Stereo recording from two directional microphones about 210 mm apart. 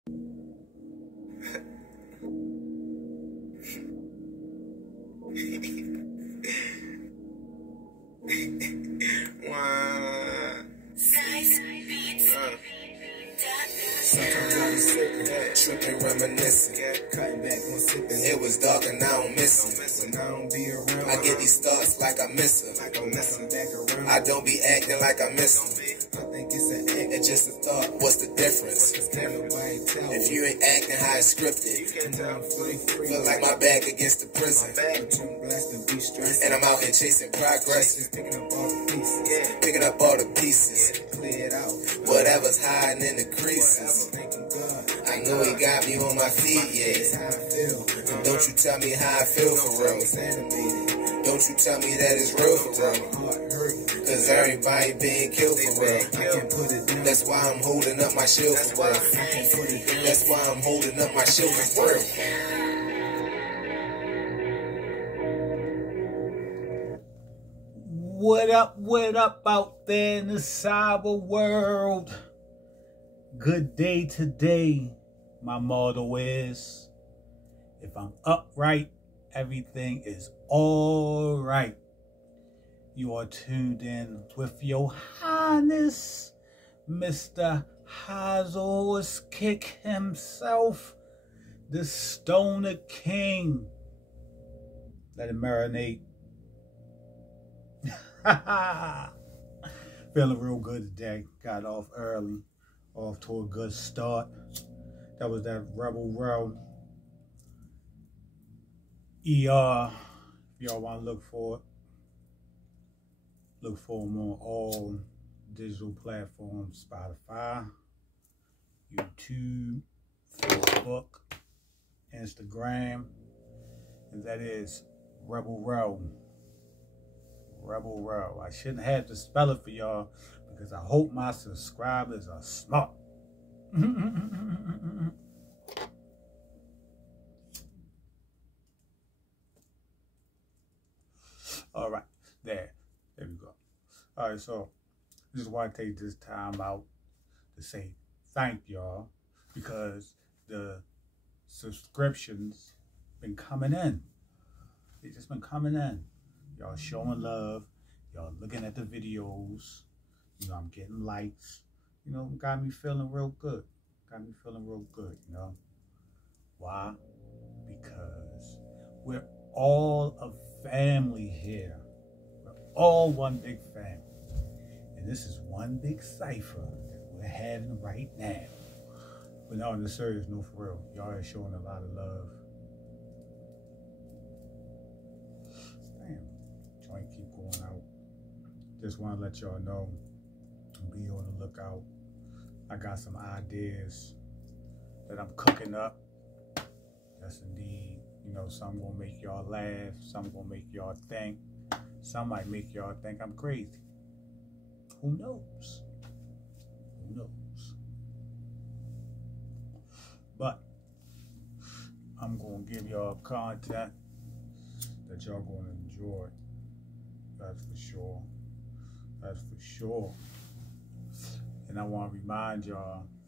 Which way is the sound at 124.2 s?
Centre (ahead or behind).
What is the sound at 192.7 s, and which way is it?
Speech, centre (ahead or behind).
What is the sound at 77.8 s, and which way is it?
A man's voice, centre (ahead or behind).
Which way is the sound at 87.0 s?
Centre (ahead or behind).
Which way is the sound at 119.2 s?
10° left (ahead or behind).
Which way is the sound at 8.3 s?
35° right (ahead or behind).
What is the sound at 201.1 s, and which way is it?
Speech, 10° left (ahead or behind).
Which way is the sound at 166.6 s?
5° left (ahead or behind).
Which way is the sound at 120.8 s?
5° left (ahead or behind).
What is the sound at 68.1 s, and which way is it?
A man's voice, centre (ahead or behind).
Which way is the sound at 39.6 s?
50° right (ahead or behind).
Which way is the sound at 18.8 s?
50° right (ahead or behind).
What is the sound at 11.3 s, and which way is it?
Music, 50° right (ahead or behind).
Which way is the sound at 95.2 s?
5° left (ahead or behind).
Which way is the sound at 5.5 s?
35° right (ahead or behind).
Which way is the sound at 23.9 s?
50° right (ahead or behind).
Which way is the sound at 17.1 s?
50° right (ahead or behind).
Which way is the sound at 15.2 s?
30° right (ahead or behind).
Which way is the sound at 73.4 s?
5° left (ahead or behind).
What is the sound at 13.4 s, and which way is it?
Music, 50° right (ahead or behind).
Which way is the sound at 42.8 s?
50° right (ahead or behind).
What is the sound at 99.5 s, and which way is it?
Speech, 5° left (ahead or behind).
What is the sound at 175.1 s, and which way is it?
Speech, centre (ahead or behind).